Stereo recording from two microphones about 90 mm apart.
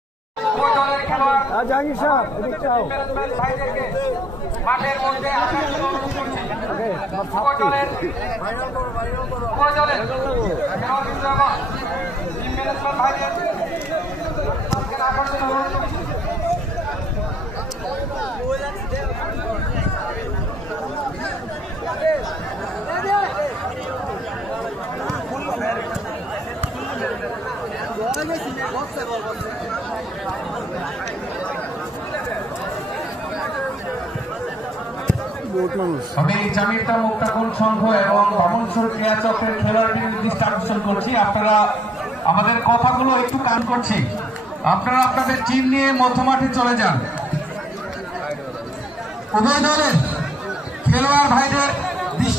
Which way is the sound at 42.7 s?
65° left (ahead or behind).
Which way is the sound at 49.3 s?
15° right (ahead or behind).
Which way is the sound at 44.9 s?
Centre (ahead or behind).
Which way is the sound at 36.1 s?
10° left (ahead or behind).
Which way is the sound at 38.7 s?
90° left.